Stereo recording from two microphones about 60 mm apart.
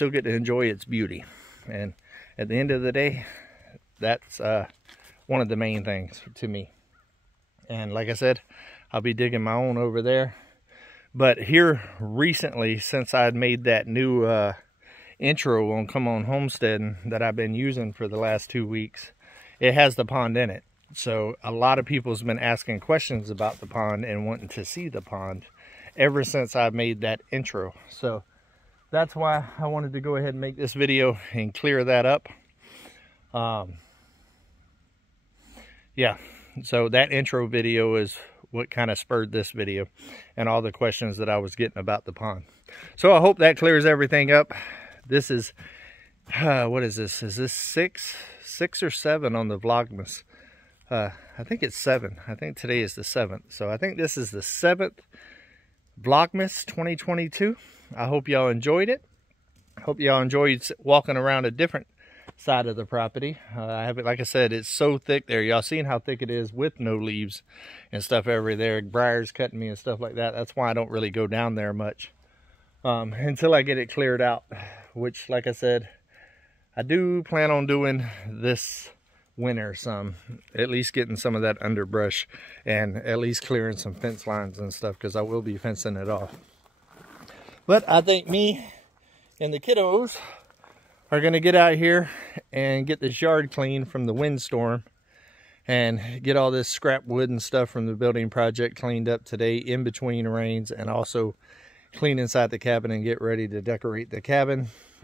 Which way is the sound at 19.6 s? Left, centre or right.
Centre.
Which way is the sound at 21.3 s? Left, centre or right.
Right.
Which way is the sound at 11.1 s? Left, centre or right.
Right.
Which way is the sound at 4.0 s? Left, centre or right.
Right.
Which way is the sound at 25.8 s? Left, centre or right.
Right.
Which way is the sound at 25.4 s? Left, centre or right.
Right.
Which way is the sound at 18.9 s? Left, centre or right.
Right.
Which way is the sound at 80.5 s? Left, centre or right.
Right.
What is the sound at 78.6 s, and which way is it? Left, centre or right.
Speech, right.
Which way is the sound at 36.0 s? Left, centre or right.
Right.